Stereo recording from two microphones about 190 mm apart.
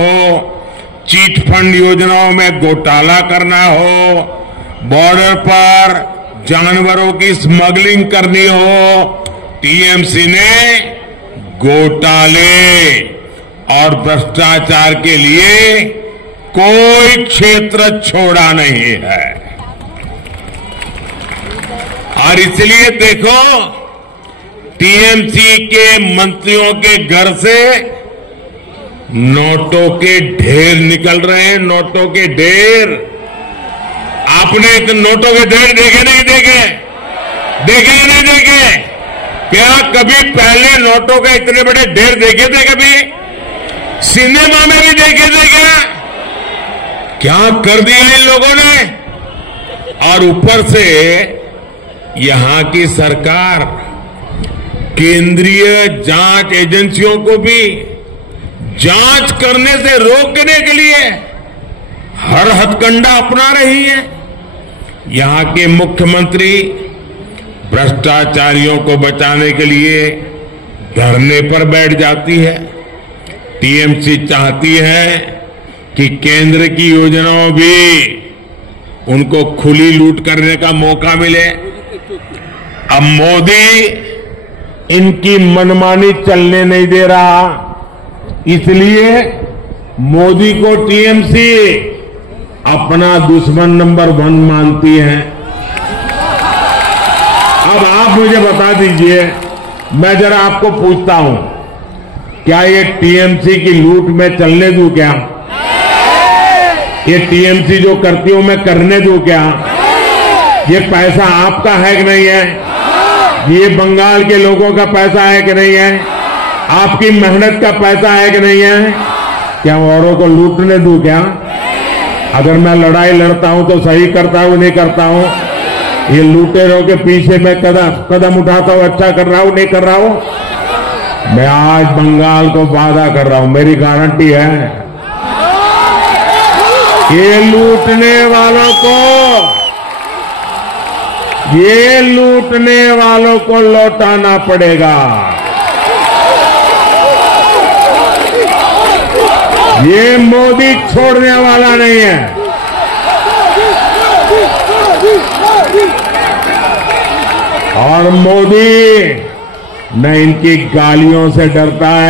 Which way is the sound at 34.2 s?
65° right (ahead or behind).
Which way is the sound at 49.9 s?
65° right (ahead or behind).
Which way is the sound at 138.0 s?
50° left (ahead or behind).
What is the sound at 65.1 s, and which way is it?
A man's voice, 60° right (ahead or behind).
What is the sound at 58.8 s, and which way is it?
A man's voice, 65° right (ahead or behind).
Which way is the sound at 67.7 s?
55° right (ahead or behind).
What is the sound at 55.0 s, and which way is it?
A man's voice, 65° right (ahead or behind).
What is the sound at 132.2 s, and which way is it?
A man's voice, 50° left (ahead or behind).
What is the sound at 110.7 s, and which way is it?
A man's voice, 50° left (ahead or behind).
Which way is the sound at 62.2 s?
60° right (ahead or behind).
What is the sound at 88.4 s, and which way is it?
A man's voice, 60° left (ahead or behind).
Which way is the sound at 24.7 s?
65° right (ahead or behind).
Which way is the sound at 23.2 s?
60° right (ahead or behind).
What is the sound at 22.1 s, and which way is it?
A man's voice, 65° right (ahead or behind).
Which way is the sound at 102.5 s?
50° left (ahead or behind).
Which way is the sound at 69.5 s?
60° right (ahead or behind).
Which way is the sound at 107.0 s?
55° left (ahead or behind).